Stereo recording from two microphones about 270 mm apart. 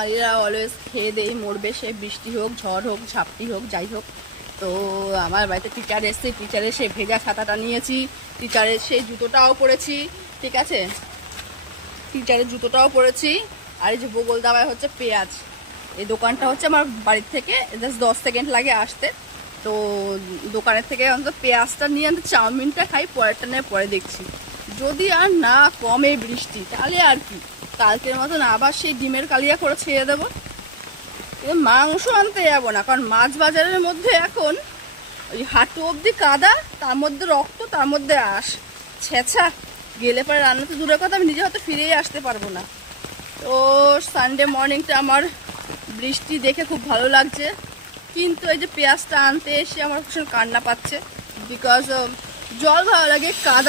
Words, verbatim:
এরা অলওয়েজ খেয়ে দেই মরবে, সে বৃষ্টি হোক ঝড় হোক ঝাপটি হোক যাই হোক। তো আমার বাড়িতে টিচার এসছে, টিচারের সেই ভেজা ছাতাটা নিয়েছি, টিচারের সেই জুতোটাও পরেছি, ঠিক আছে, টিচারের জুতোটাও পরেছি। আর এই যে বগল দাবায় হচ্ছে পেঁয়াজ, এই দোকানটা হচ্ছে আমার বাড়ির থেকে জাস্ট দশ সেকেন্ড লাগে আসতে। তো দোকানের থেকে অন্তত পেঁয়াজটা নিয়ে অন্তত চাউমিনটা খাই, পরেরটা নিয়ে পরে দেখছি। যদি আর না কমে বৃষ্টি তাহলে আর কি কালকের মতন আবার সেই ডিমের কালিয়া করে ছেড়ে দেবো। মাংস আনতে যাবো না, কারণ মাছ বাজারের মধ্যে এখন ওই হাঁটু অবধি কাদা, তার মধ্যে রক্ত, তার মধ্যে আঁশ, ছেঁচা, গেলে পরে রান্না তো দূরের কথা, আমি নিজে হয়তো ফিরেই আসতে পারবো না। তো সানডে মর্নিংটা আমার বৃষ্টি দেখে খুব ভালো লাগছে, কিন্তু এই যে পেঁয়াজটা আনতে এসে আমার ভীষণ কান্না পাচ্ছে, বিকজ জল ভালো লাগে, কাদা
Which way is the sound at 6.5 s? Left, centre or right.
Centre.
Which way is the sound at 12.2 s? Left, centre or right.
Right.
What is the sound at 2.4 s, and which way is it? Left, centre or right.
Speech, right.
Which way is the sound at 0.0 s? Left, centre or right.
Centre.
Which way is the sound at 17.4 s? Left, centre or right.
Right.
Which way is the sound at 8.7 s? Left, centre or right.
Right.